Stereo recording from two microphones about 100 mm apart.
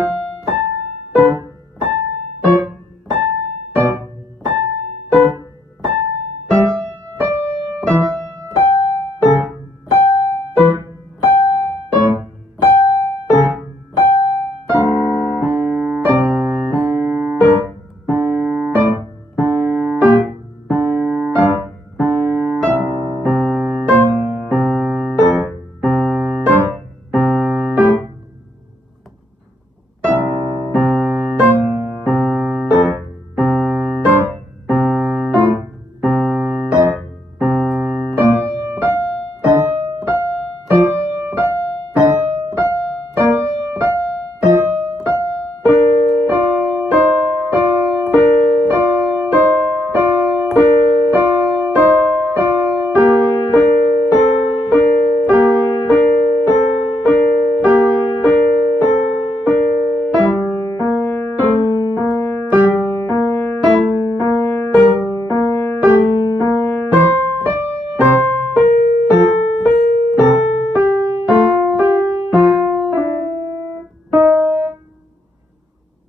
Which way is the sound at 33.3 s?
15° right (ahead or behind).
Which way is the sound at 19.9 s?
15° right (ahead or behind).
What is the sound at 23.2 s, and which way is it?
Electric piano, 15° right (ahead or behind).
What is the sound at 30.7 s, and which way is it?
Electric piano, 20° right (ahead or behind).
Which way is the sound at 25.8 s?
20° right (ahead or behind).